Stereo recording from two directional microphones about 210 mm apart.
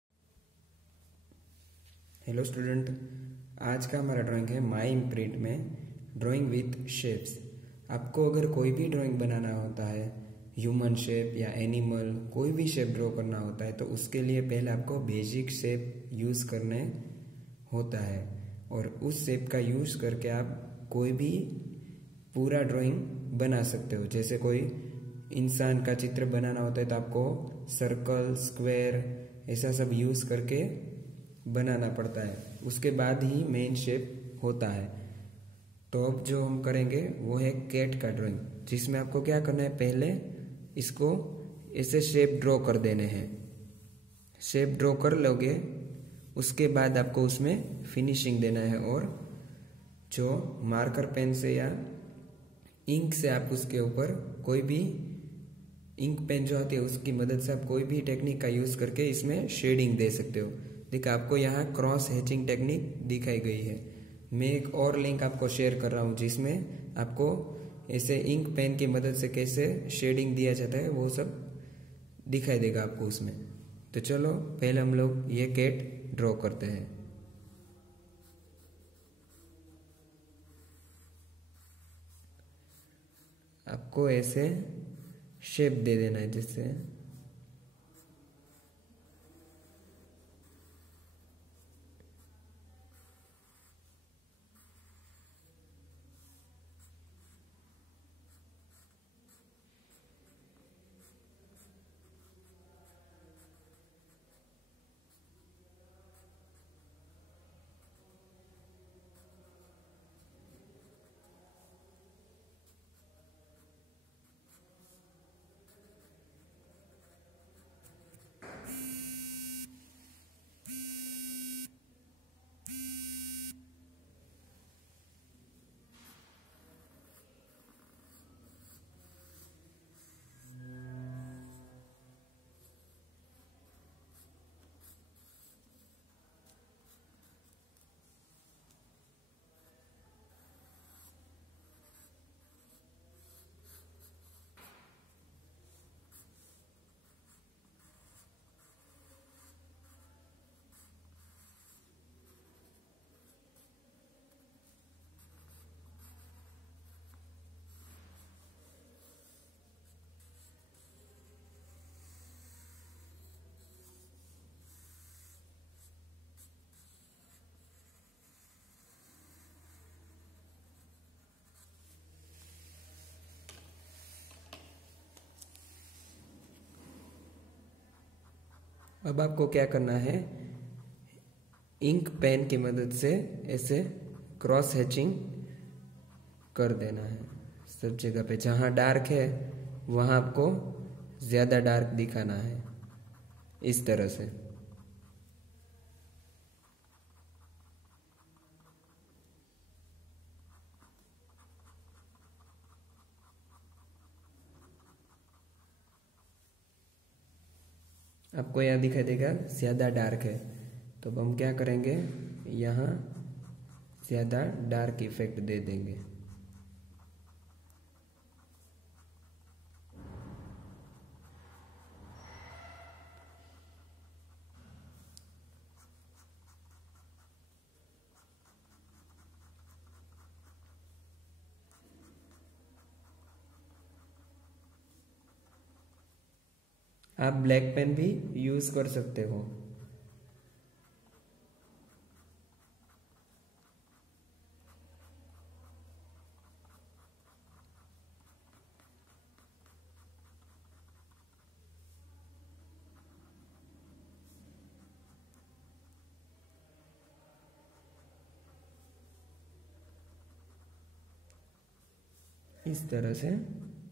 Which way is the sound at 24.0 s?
40° right (ahead or behind).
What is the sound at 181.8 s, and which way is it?
A man's voice, 50° right (ahead or behind).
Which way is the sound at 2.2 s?
40° right (ahead or behind).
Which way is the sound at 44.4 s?
50° right (ahead or behind).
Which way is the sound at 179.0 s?
50° right (ahead or behind).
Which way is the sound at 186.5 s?
45° right (ahead or behind).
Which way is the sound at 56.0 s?
45° right (ahead or behind).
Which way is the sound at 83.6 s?
50° right (ahead or behind).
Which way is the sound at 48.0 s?
45° right (ahead or behind).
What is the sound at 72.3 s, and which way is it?
A man's voice, 40° right (ahead or behind).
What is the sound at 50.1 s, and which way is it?
A man's voice, 45° right (ahead or behind).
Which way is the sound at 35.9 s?
45° right (ahead or behind).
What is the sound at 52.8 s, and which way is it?
A man's voice, 45° right (ahead or behind).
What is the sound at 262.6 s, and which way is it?
Speech, 45° right (ahead or behind).